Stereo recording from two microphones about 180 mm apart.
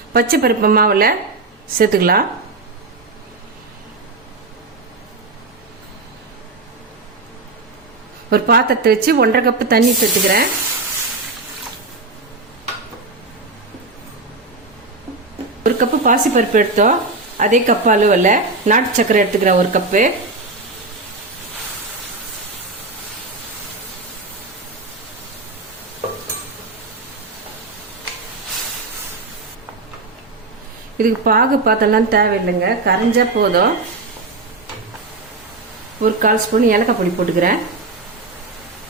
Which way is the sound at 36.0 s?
50° right (ahead or behind).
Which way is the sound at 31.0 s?
55° right (ahead or behind).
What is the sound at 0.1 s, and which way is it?
A woman's voice, 55° right (ahead or behind).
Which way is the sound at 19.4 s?
45° right (ahead or behind).